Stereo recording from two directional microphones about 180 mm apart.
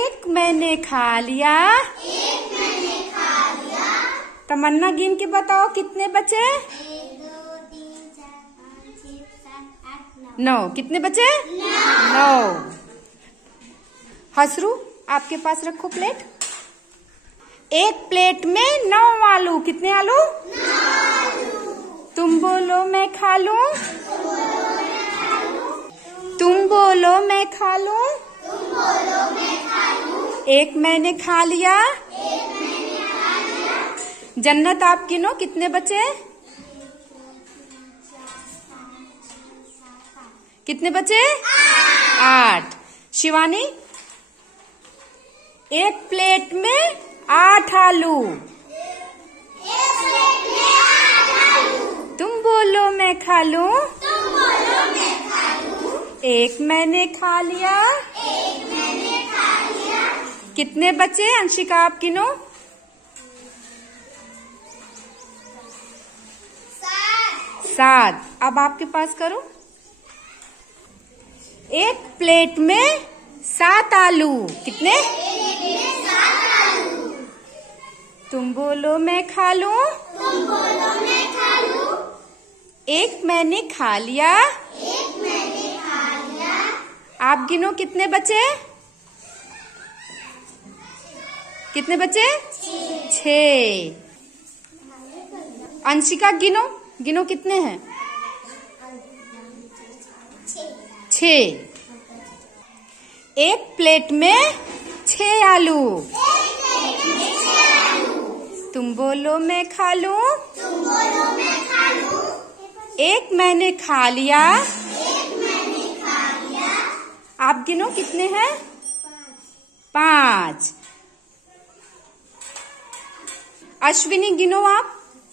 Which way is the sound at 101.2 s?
5° left (ahead or behind).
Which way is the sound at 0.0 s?
10° left (ahead or behind).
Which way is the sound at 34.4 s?
5° left (ahead or behind).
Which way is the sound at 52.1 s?
5° left (ahead or behind).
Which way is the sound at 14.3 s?
Centre (ahead or behind).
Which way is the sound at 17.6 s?
Centre (ahead or behind).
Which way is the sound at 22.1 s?
10° left (ahead or behind).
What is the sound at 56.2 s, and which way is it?
Speech, 10° left (ahead or behind).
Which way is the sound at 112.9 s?
Centre (ahead or behind).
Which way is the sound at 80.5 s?
35° left (ahead or behind).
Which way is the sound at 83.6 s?
Centre (ahead or behind).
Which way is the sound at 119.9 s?
10° left (ahead or behind).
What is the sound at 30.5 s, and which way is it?
A woman's voice, 5° left (ahead or behind).